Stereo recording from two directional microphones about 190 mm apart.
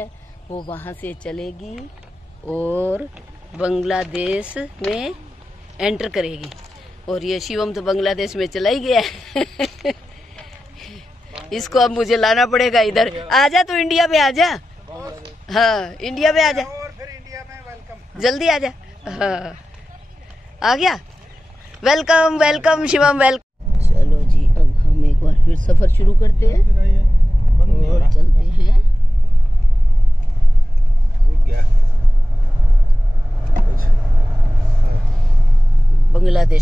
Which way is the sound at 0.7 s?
10° left (ahead or behind).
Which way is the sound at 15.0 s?
15° right (ahead or behind).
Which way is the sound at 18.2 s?
Centre (ahead or behind).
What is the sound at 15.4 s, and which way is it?
A man's voice, centre (ahead or behind).